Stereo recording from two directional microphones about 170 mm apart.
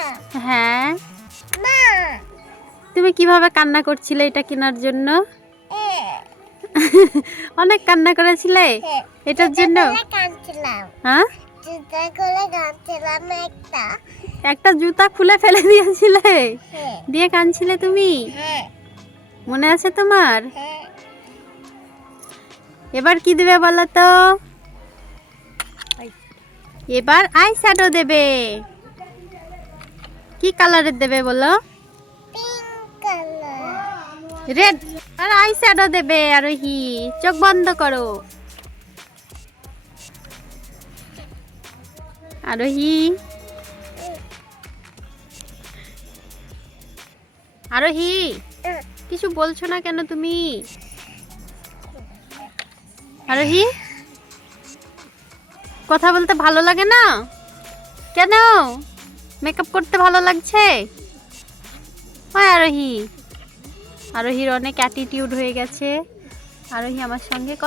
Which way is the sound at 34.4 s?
Centre (ahead or behind).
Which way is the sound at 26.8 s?
5° left (ahead or behind).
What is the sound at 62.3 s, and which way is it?
Speech, centre (ahead or behind).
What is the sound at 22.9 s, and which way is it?
Speech, 5° left (ahead or behind).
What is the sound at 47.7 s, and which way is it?
Speech, centre (ahead or behind).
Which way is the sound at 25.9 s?
30° right (ahead or behind).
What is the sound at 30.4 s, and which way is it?
Speech, 5° left (ahead or behind).